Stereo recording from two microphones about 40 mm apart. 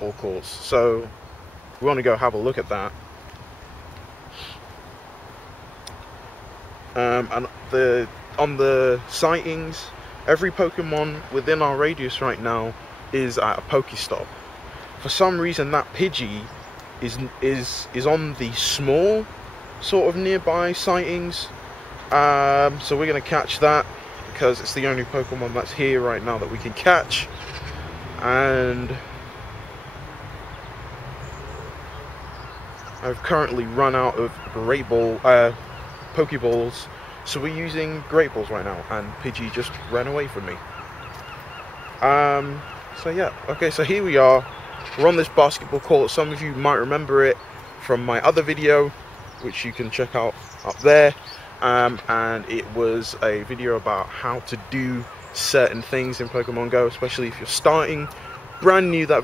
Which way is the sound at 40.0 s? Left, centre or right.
Centre.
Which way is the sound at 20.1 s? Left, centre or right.
Centre.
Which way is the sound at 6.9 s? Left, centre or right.
Centre.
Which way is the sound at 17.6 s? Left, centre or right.
Right.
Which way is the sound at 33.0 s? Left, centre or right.
Centre.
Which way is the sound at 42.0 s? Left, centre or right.
Centre.